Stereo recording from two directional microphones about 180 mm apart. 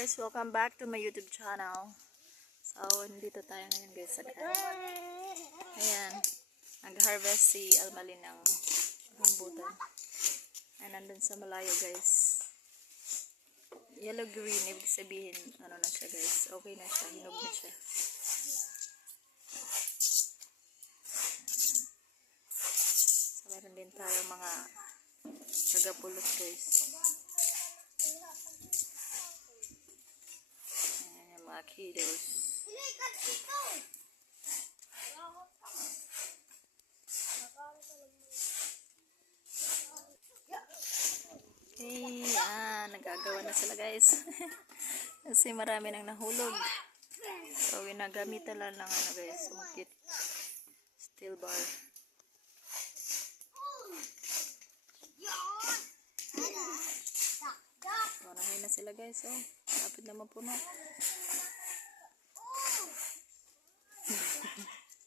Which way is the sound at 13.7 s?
Centre (ahead or behind).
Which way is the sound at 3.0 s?
Centre (ahead or behind).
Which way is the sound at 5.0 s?
20° left (ahead or behind).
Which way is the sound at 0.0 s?
Centre (ahead or behind).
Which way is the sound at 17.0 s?
15° left (ahead or behind).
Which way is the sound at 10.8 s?
5° left (ahead or behind).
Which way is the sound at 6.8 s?
Centre (ahead or behind).